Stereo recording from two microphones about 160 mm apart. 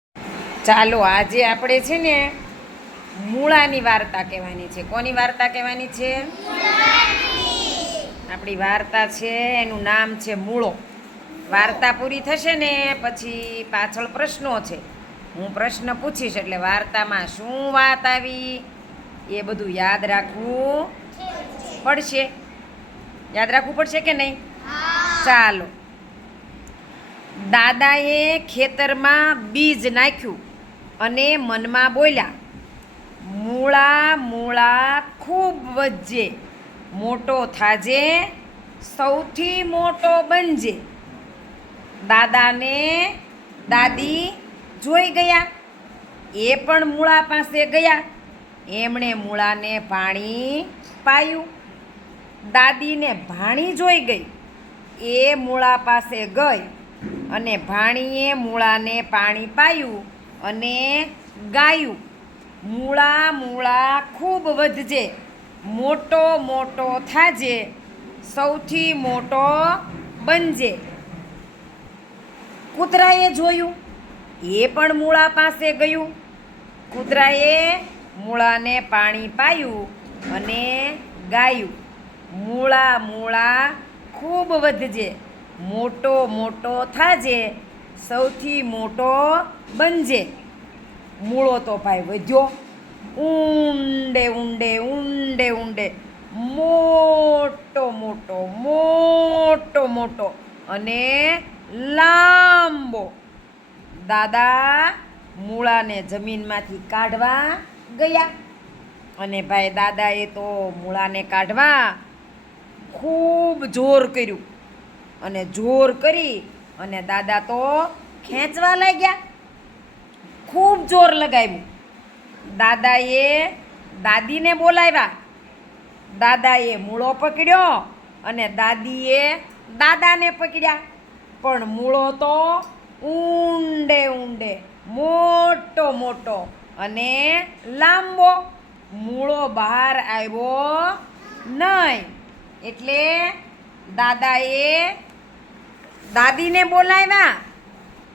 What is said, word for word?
ચાલો આજે આપણે છે ને મૂળાની વાર્તા કહેવાની છે. કોની વાર્તા કહેવાની છે? આપણી વાર્તા છે એનું નામ છે મૂળો. વાર્તા પૂરી થશે ને પછી પાછળ પ્રશ્નો છે. હું પ્રશ્ન પૂછીશ એટલે વાર્તામાં શું વાત આવી એ બધું યાદ રાખવું પડશે. યાદ રાખવું પડશે કે નહીં? ચાલો. દાદાએ ખેતરમાં બીજ નાખ્યું અને મનમાં બોલ્યા, મૂળા મૂળા ખૂબ વધજે, મોટો થાજે, સૌથી મોટો બનજે. દાદાને દાદી જોઈ ગયા, એ પણ મૂળા પાસે ગયા. એમણે મૂળાને પાણી પાયું. દાદીને ભાણી જોઈ ગઈ, એ મૂળા પાસે ગઈ અને ભાણીએ મૂળાને પાણી પાયું અને ગાયું, મૂળા મૂળા ખૂબ વધજે, મોટો મોટો થાજે, સૌથી મોટો બનજે. કૂતરાએ જોયું, એ પણ મૂળા પાસે ગયું. કૂતરાએ મૂળાને પાણી પાયું અને ગાયું, મૂળા મૂળા ખૂબ વધજે, મોટો મોટો થાજે, સૌથી મોટો બનજે. મૂળો તો ભાઈ વધ્યો, ઊંડે ઊંડે ઊંડે ઊંડે, મોટો મોટો મોટો મોટો અને લાંબો. દાદા મૂળાને જમીનમાંથી કાઢવા ગયા અને ભાઈ દાદાએ તો મૂળાને કાઢવા ખૂબ જોર કર્યું અને જોર કરી અને દાદા તો ખેંચવા લાગ્યા. ખૂબ જોર લગાવ્યું. દાદાએ દાદીને બોલાવ્યા. દાદાએ મૂળો પકડ્યો અને દાદીએ દાદાને પકડ્યા. પણ મૂળો તો ઊંડે ઊંડે, મોટો મોટો અને લાંબો. મૂળો બહાર આવ્યો નહીં. એટલે દાદાએ દાદીને બોલાવ્યા.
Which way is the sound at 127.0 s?
15° left (ahead or behind).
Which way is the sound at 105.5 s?
Centre (ahead or behind).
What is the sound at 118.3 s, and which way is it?
Speech, 10° left (ahead or behind).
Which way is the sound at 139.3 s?
15° left (ahead or behind).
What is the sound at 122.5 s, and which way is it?
A man's voice, 10° left (ahead or behind).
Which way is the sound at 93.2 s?
5° left (ahead or behind).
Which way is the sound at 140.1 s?
Centre (ahead or behind).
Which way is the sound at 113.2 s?
15° left (ahead or behind).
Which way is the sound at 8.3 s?
Centre (ahead or behind).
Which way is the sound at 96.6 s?
15° left (ahead or behind).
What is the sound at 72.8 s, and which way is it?
Speech, 20° left (ahead or behind).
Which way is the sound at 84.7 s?
5° left (ahead or behind).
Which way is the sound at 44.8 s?
10° left (ahead or behind).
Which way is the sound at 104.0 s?
Centre (ahead or behind).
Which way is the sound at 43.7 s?
Centre (ahead or behind).